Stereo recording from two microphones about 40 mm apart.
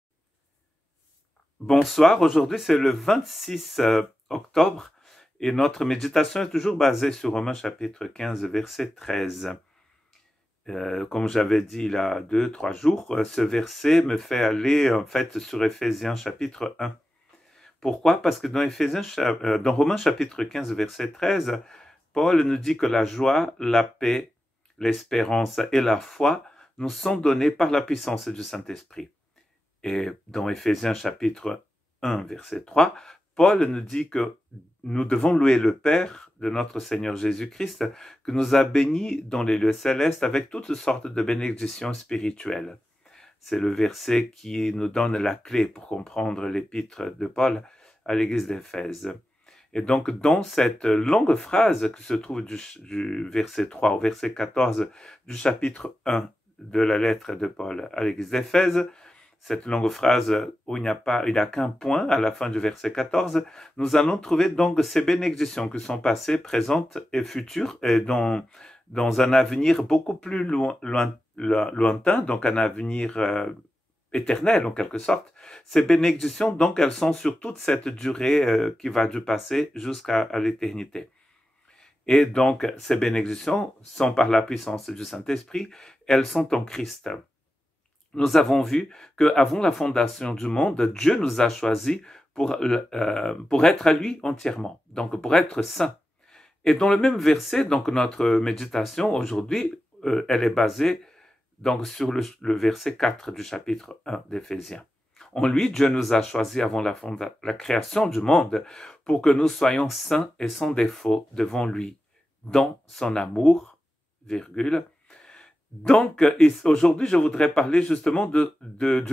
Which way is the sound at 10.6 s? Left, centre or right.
Centre.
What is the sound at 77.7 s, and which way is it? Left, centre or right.
Speech, centre.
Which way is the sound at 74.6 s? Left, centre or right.
Left.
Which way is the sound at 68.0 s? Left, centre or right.
Left.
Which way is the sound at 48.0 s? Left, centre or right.
Centre.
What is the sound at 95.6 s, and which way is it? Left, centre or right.
Speech, centre.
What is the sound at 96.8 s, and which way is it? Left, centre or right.
Speech, centre.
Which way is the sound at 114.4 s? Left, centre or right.
Centre.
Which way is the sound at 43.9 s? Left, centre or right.
Centre.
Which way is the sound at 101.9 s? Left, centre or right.
Centre.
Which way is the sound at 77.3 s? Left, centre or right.
Left.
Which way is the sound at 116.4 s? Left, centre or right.
Centre.